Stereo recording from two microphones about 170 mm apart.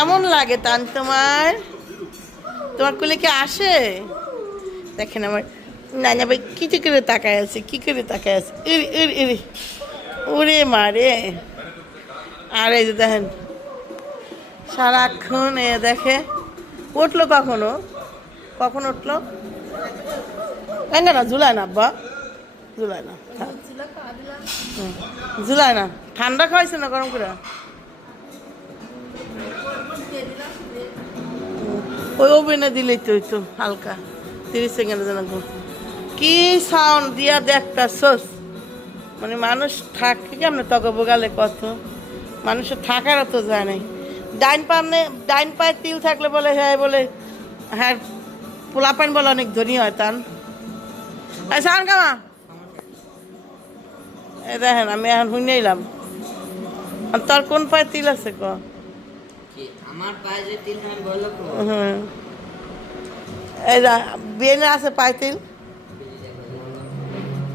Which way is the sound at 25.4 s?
20° right (ahead or behind).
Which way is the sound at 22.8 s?
20° right (ahead or behind).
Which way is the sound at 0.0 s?
Centre (ahead or behind).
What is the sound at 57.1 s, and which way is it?
Speech, 10° right (ahead or behind).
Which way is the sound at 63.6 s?
20° right (ahead or behind).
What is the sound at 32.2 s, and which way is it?
A man's voice, 35° right (ahead or behind).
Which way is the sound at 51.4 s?
10° right (ahead or behind).